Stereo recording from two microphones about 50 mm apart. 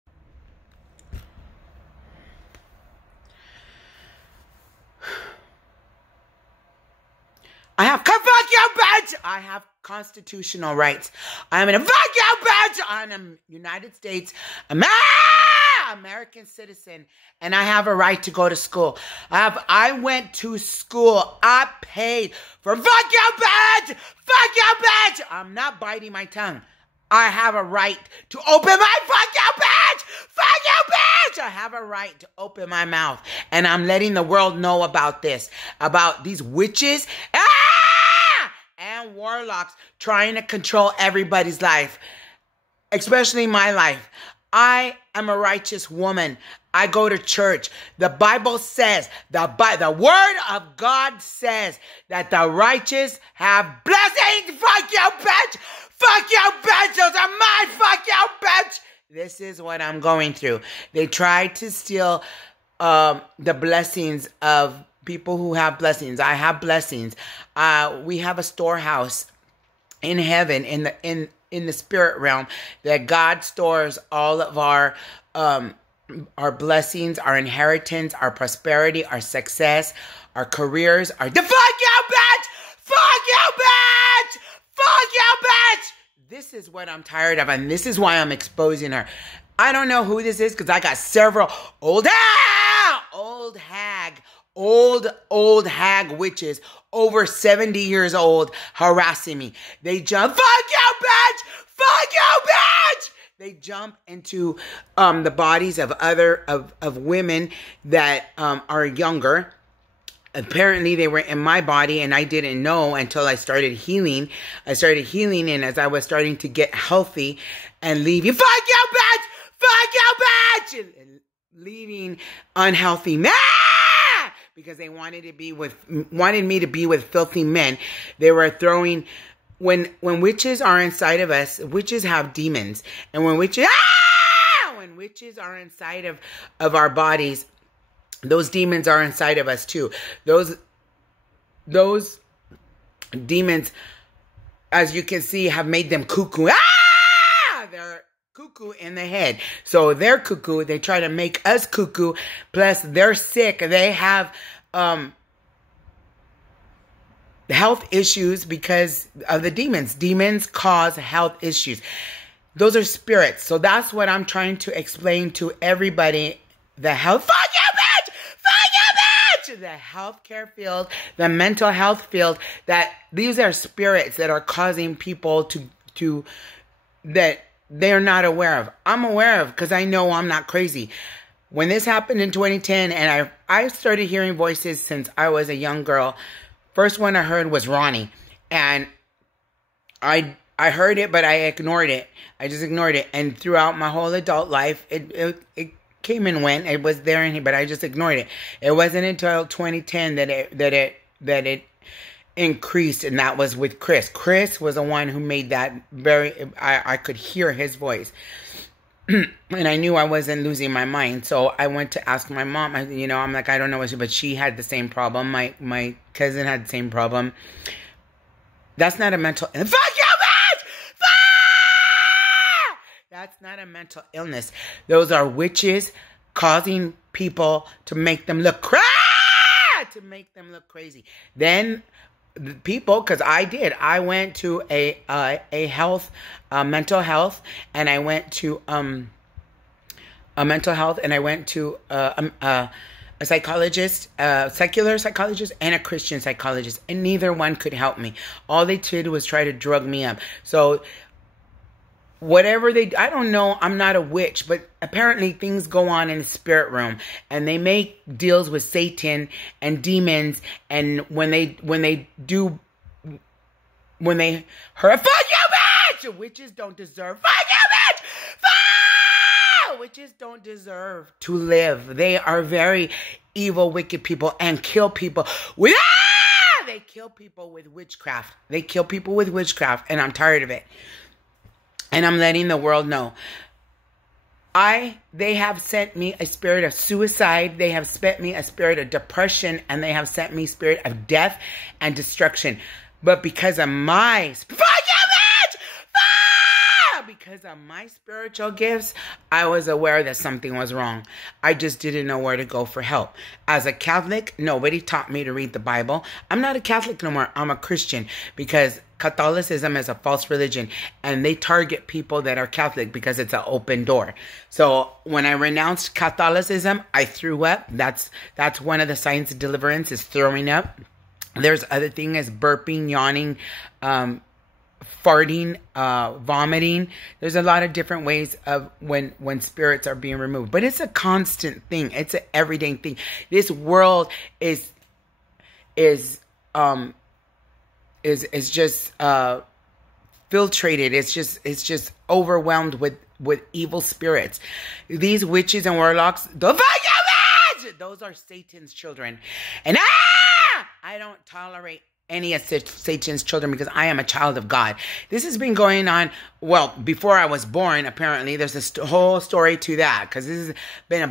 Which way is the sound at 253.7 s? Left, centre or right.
Right.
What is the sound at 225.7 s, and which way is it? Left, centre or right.
Speech, right.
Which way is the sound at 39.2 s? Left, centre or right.
Centre.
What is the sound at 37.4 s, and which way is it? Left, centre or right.
Screaming, centre.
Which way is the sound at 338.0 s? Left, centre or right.
Right.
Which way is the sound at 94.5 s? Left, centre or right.
Centre.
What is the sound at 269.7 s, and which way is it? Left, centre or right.
Speech, right.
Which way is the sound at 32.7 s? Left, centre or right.
Centre.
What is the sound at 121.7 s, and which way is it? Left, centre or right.
Speech, right.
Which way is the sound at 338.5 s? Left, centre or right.
Right.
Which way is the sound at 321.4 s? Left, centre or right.
Centre.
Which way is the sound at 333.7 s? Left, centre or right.
Centre.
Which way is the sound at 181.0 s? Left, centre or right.
Right.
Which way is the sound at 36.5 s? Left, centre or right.
Centre.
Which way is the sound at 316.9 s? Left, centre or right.
Centre.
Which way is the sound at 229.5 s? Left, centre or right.
Right.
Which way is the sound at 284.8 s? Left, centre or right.
Right.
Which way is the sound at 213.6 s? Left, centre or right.
Right.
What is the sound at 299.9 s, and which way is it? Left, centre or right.
Speech, right.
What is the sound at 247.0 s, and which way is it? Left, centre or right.
Speech, right.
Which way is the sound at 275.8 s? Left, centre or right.
Centre.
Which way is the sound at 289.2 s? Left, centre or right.
Right.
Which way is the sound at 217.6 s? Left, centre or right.
Right.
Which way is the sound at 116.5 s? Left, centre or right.
Centre.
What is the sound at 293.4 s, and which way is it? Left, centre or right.
Speech, right.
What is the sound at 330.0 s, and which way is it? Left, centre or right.
Speech, right.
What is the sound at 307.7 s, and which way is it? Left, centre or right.
Speech, right.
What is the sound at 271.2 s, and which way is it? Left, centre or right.
A woman's voice, right.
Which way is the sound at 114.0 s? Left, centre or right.
Right.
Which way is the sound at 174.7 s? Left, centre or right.
Right.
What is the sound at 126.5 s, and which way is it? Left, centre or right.
Speech, centre.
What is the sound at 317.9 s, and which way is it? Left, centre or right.
Speech, right.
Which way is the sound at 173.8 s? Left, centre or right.
Centre.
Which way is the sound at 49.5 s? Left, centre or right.
Centre.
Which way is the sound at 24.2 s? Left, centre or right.
Centre.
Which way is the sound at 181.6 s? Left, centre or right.
Centre.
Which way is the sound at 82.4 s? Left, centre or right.
Right.